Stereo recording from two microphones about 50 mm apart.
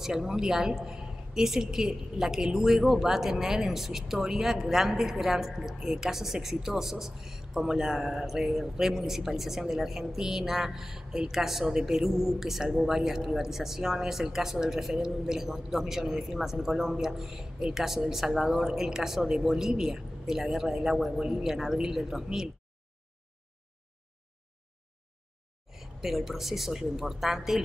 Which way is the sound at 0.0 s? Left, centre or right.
Centre.